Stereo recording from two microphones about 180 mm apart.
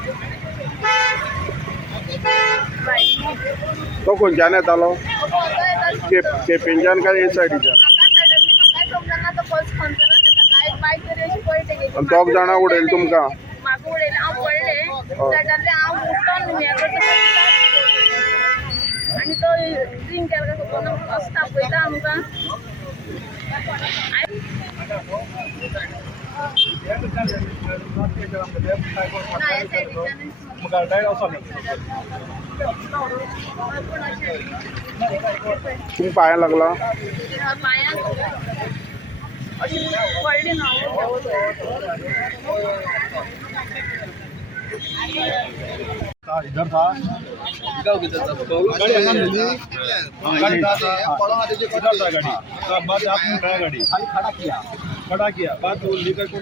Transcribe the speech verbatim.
तो खंयच्यान येतालो केपेंच्यान काय हे सायडीच्यान दोग जाणां उडयलें तुमकां आनी तो ड्रिंक केला असता पळयता आमकां तुम्ही पाया लागला पडली ना इधर था गाड़ी था गाड़ी बाद आपने खड़ा किया खड़ा किया बाद वो लेकर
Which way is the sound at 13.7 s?
15° left (ahead or behind).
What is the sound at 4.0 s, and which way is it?
Speech, 10° left (ahead or behind).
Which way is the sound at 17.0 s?
65° left (ahead or behind).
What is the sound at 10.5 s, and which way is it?
Vehicle, 20° left (ahead or behind).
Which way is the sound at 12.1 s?
5° left (ahead or behind).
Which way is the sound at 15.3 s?
20° left (ahead or behind).